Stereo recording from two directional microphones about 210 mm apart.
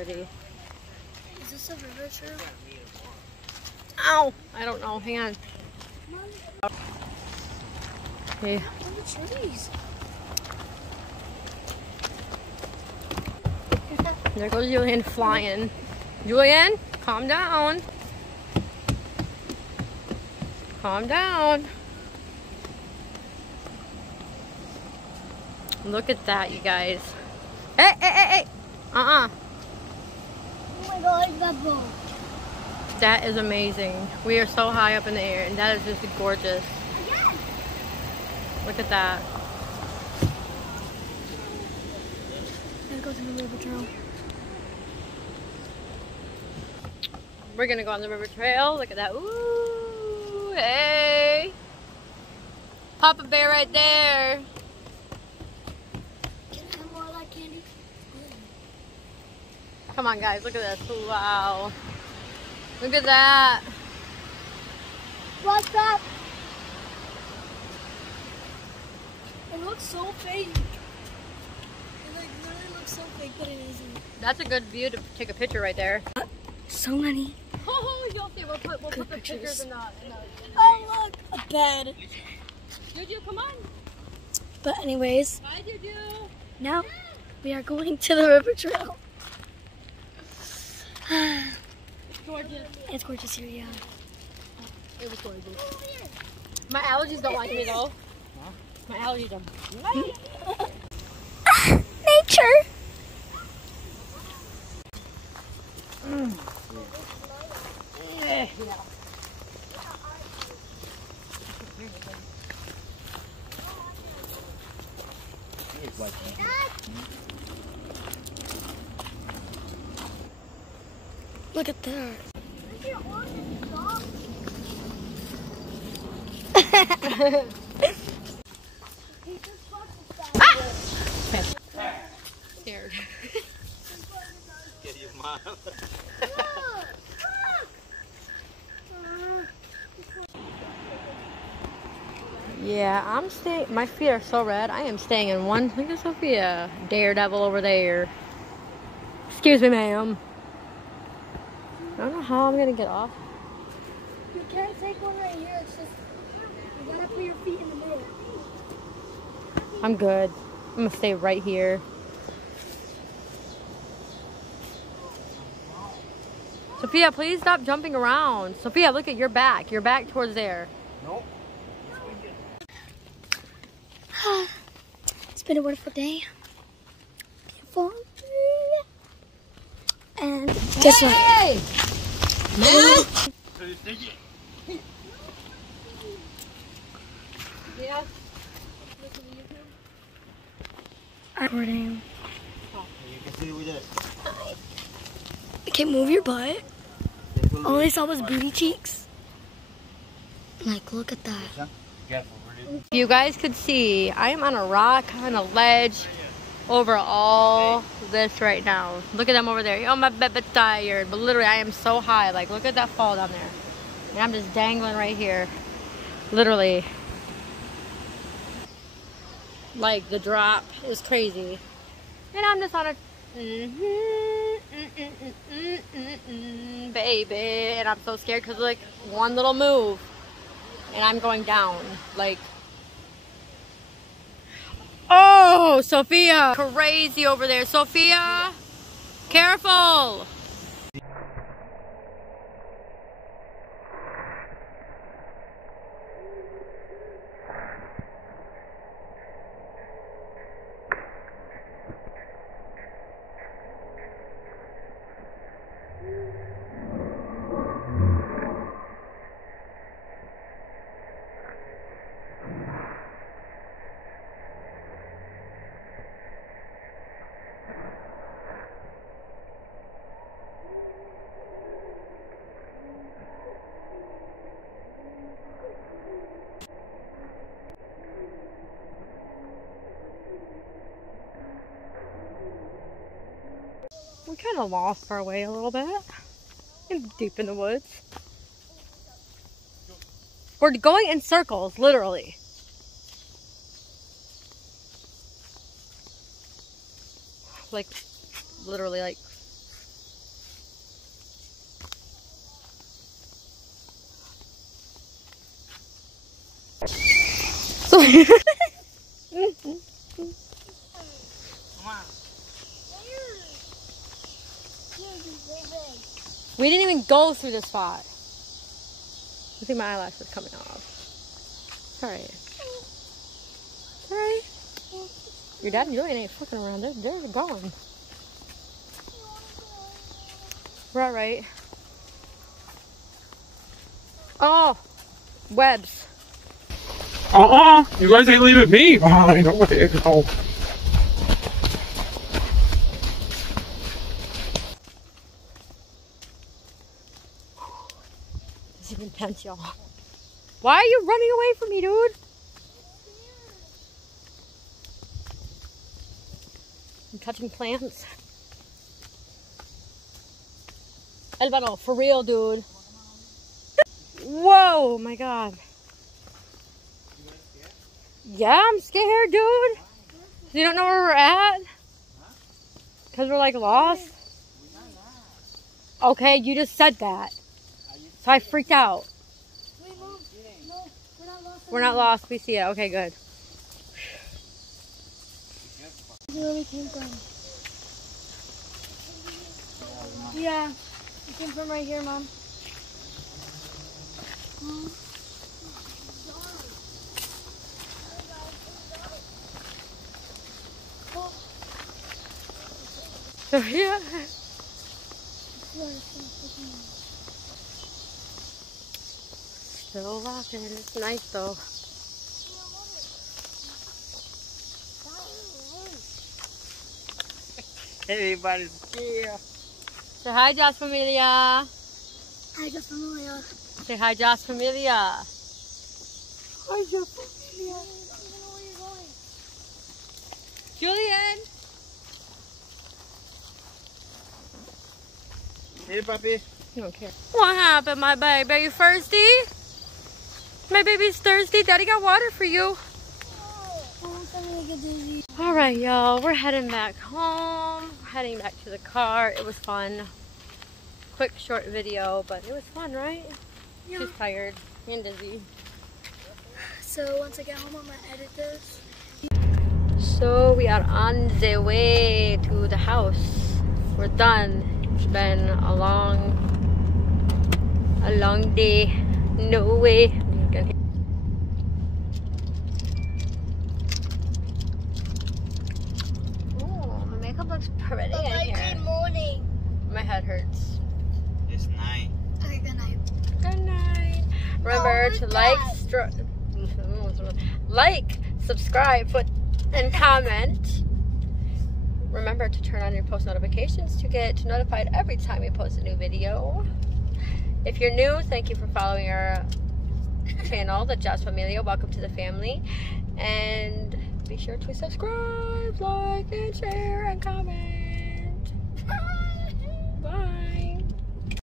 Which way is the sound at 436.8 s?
Centre (ahead or behind).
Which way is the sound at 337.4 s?
5° right (ahead or behind).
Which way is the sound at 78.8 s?
5° left (ahead or behind).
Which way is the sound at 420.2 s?
20° right (ahead or behind).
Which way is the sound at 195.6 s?
Centre (ahead or behind).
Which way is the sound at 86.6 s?
10° right (ahead or behind).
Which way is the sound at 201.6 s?
15° right (ahead or behind).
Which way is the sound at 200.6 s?
Centre (ahead or behind).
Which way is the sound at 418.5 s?
15° right (ahead or behind).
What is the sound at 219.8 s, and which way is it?
Speech, 25° right (ahead or behind).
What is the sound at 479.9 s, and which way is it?
Vehicle, centre (ahead or behind).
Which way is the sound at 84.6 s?
5° right (ahead or behind).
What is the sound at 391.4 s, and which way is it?
Speech, 15° left (ahead or behind).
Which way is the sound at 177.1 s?
15° right (ahead or behind).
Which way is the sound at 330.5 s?
15° right (ahead or behind).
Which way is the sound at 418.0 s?
5° right (ahead or behind).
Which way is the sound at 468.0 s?
5° right (ahead or behind).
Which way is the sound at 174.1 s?
10° right (ahead or behind).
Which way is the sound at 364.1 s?
10° right (ahead or behind).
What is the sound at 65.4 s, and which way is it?
Speech, 10° right (ahead or behind).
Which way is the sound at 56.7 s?
20° right (ahead or behind).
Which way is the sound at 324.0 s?
15° right (ahead or behind).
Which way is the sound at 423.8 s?
25° right (ahead or behind).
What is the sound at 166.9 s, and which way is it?
Speech, 5° right (ahead or behind).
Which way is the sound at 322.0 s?
10° right (ahead or behind).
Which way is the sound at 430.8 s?
35° left (ahead or behind).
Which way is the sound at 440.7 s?
10° right (ahead or behind).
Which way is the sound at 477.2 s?
5° right (ahead or behind).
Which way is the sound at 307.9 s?
15° right (ahead or behind).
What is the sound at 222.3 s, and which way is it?
Speech, 5° right (ahead or behind).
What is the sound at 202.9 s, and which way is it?
Speech, 5° right (ahead or behind).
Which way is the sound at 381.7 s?
10° right (ahead or behind).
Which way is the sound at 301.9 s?
15° left (ahead or behind).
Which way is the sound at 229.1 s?
20° right (ahead or behind).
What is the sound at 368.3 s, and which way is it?
Speech, 10° right (ahead or behind).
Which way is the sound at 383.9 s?
Centre (ahead or behind).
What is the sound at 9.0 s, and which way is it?
Speech, 40° right (ahead or behind).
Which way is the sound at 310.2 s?
10° right (ahead or behind).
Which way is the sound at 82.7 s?
20° right (ahead or behind).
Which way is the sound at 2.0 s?
15° right (ahead or behind).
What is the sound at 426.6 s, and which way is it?
Speech, 20° left (ahead or behind).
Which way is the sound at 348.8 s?
Centre (ahead or behind).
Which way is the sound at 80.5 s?
25° left (ahead or behind).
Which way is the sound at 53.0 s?
25° right (ahead or behind).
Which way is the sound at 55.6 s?
35° right (ahead or behind).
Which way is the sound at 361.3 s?
25° right (ahead or behind).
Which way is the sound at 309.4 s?
15° right (ahead or behind).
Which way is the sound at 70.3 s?
35° right (ahead or behind).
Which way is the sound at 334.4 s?
15° right (ahead or behind).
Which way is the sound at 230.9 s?
30° right (ahead or behind).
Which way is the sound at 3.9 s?
5° right (ahead or behind).